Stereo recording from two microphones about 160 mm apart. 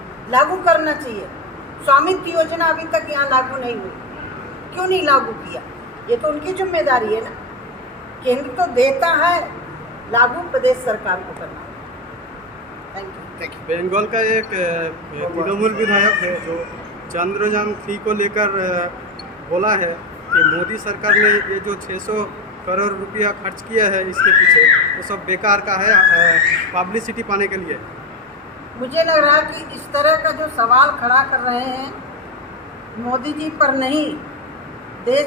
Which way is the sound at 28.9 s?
40° right (ahead or behind).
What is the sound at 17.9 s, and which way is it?
Speech, 60° right (ahead or behind).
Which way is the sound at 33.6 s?
35° right (ahead or behind).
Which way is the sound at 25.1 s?
55° right (ahead or behind).